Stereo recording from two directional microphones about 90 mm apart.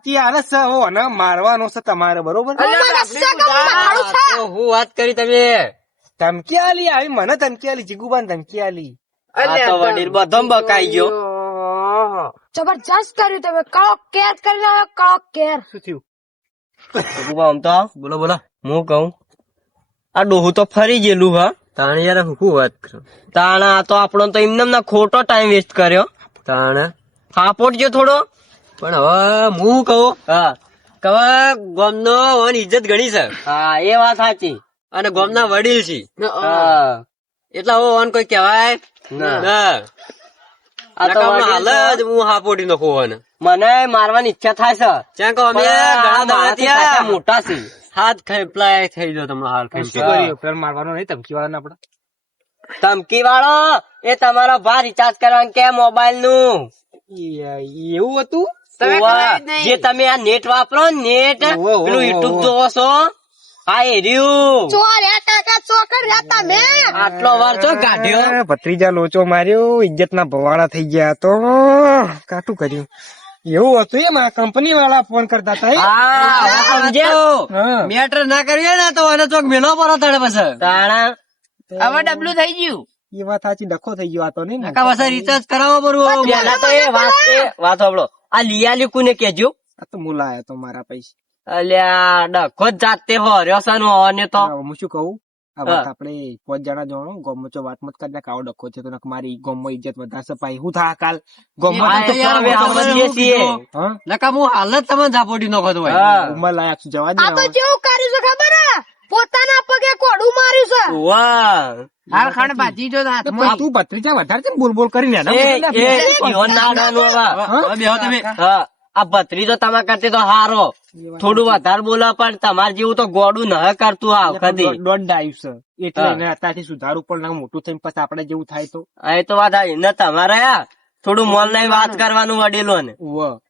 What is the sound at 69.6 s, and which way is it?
Speech, 25° right (ahead or behind).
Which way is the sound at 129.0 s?
Centre (ahead or behind).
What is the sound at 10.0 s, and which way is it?
A child's voice, centre (ahead or behind).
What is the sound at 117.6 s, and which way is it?
A man's voice, centre (ahead or behind).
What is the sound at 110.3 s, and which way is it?
A child's voice, 35° left (ahead or behind).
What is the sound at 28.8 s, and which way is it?
A man's voice, 40° right (ahead or behind).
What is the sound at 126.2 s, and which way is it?
Speech, 60° right (ahead or behind).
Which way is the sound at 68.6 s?
5° right (ahead or behind).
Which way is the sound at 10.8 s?
35° left (ahead or behind).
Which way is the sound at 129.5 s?
25° left (ahead or behind).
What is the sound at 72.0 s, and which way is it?
Speech, 20° right (ahead or behind).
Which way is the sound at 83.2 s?
45° right (ahead or behind).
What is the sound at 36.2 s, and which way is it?
Speech, 15° left (ahead or behind).